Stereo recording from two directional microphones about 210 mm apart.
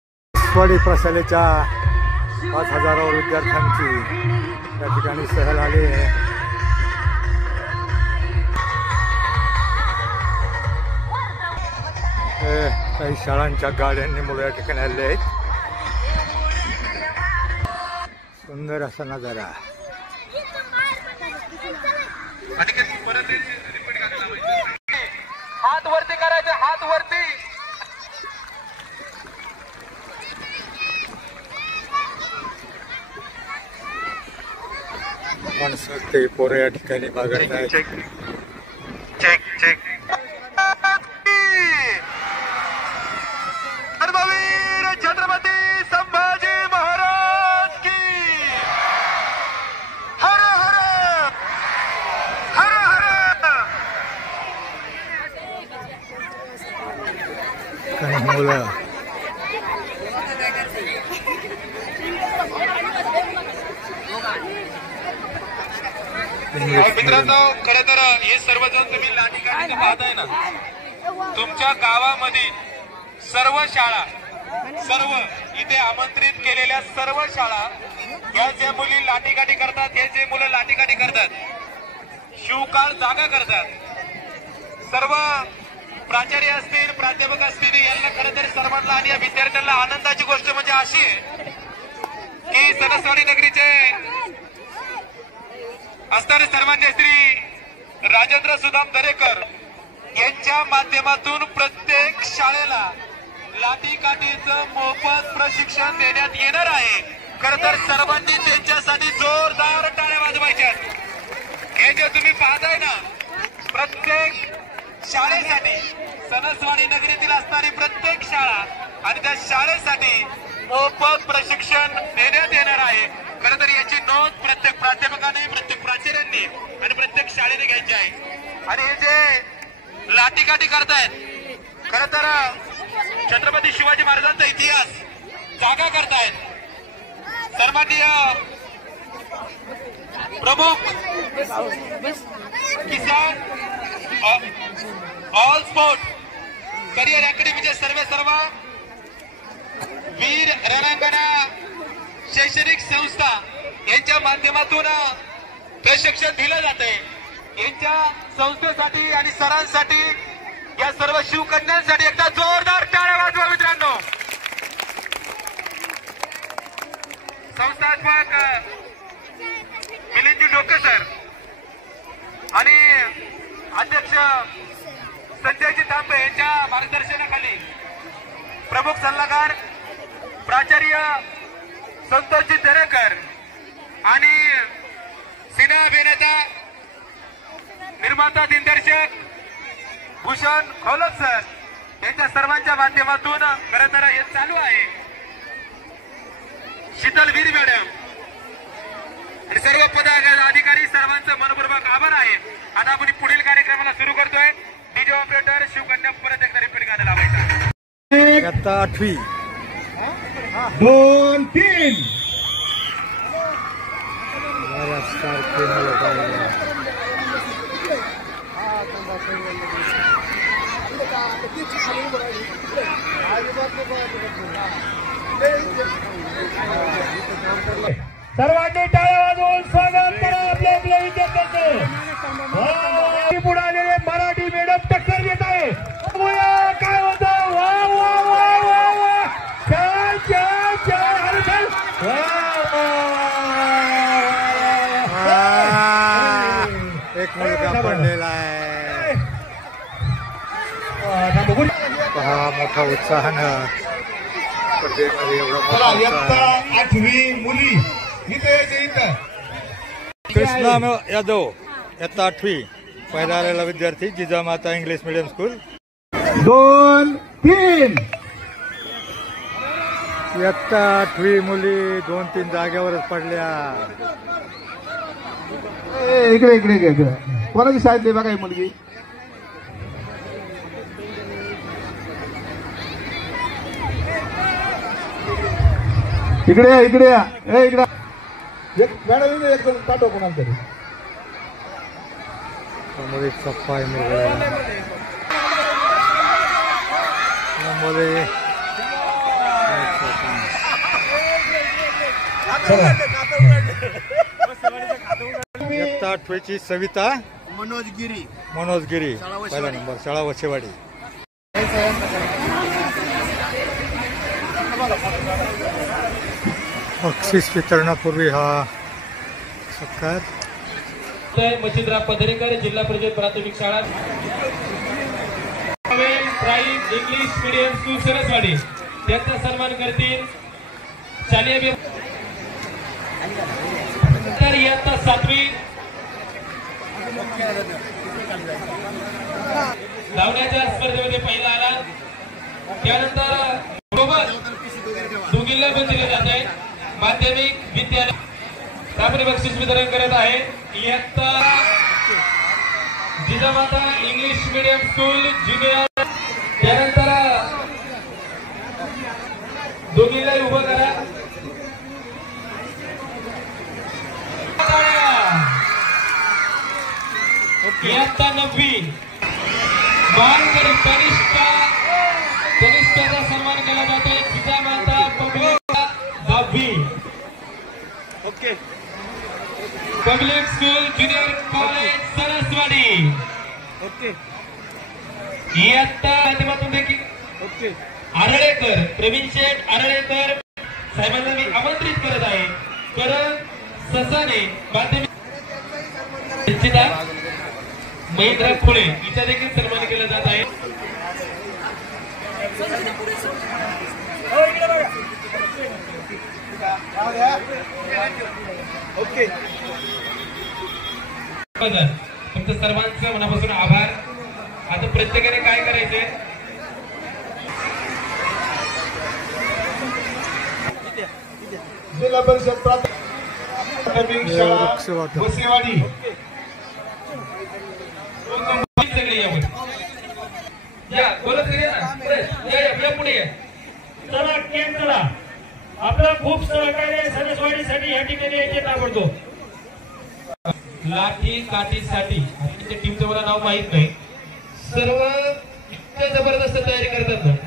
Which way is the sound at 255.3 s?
35° left (ahead or behind).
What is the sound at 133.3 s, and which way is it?
A man's voice, 30° right (ahead or behind).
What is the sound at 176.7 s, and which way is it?
Speech, 25° right (ahead or behind).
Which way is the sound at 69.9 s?
35° left (ahead or behind).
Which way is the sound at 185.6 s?
45° left (ahead or behind).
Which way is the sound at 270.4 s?
10° right (ahead or behind).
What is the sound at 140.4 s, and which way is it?
Speech, 15° right (ahead or behind).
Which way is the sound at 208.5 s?
5° right (ahead or behind).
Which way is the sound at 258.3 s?
60° left (ahead or behind).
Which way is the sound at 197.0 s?
60° left (ahead or behind).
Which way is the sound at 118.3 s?
5° right (ahead or behind).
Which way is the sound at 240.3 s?
10° left (ahead or behind).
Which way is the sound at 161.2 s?
15° right (ahead or behind).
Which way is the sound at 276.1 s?
15° left (ahead or behind).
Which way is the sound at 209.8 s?
45° left (ahead or behind).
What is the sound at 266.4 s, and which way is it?
Speech, 20° right (ahead or behind).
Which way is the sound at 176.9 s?
35° right (ahead or behind).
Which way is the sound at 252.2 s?
Centre (ahead or behind).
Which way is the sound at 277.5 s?
20° right (ahead or behind).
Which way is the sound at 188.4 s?
55° left (ahead or behind).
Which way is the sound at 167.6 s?
60° left (ahead or behind).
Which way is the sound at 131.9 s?
15° left (ahead or behind).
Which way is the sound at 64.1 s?
5° left (ahead or behind).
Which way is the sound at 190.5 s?
10° left (ahead or behind).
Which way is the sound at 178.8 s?
10° left (ahead or behind).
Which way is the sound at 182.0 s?
40° left (ahead or behind).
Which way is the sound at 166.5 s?
20° left (ahead or behind).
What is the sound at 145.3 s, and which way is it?
A man's voice, 30° right (ahead or behind).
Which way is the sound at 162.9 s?
Centre (ahead or behind).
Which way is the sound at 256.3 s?
40° left (ahead or behind).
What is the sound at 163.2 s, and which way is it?
A man's voice, 15° left (ahead or behind).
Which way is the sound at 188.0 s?
60° left (ahead or behind).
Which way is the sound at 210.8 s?
40° right (ahead or behind).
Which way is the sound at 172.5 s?
15° left (ahead or behind).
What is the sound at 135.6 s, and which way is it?
A man's voice, 30° right (ahead or behind).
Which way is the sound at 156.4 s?
35° right (ahead or behind).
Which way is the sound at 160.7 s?
Centre (ahead or behind).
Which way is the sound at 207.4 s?
50° left (ahead or behind).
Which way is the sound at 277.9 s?
5° right (ahead or behind).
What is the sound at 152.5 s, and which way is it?
Speech, 35° right (ahead or behind).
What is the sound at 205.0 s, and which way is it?
A man's voice, 40° left (ahead or behind).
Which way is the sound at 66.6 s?
50° left (ahead or behind).